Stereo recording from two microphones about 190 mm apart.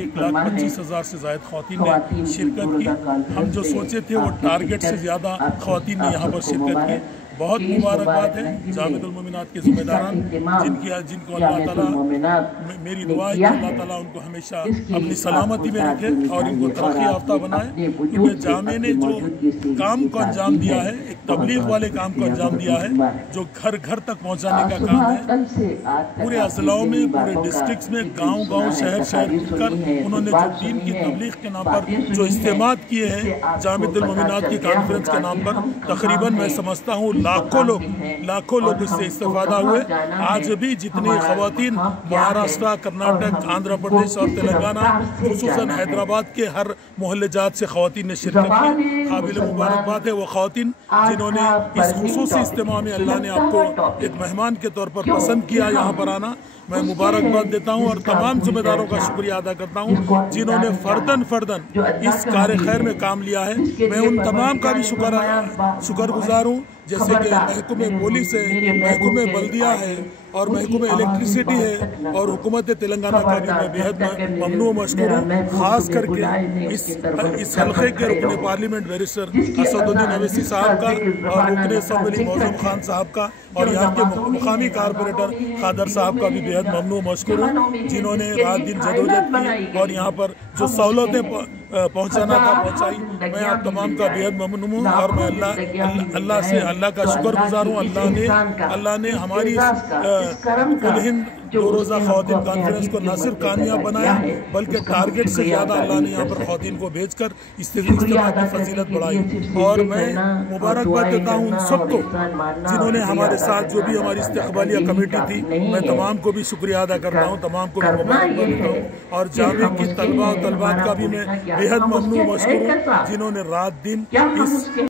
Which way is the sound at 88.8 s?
50° left (ahead or behind).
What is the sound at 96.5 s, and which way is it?
A man's voice, 5° left (ahead or behind).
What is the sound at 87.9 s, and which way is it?
A man's voice, 15° left (ahead or behind).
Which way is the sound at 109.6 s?
Centre (ahead or behind).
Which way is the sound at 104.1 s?
15° left (ahead or behind).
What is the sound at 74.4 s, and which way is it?
A man's voice, 10° right (ahead or behind).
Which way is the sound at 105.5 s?
20° left (ahead or behind).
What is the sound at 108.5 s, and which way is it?
A man's voice, 15° left (ahead or behind).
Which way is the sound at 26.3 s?
5° left (ahead or behind).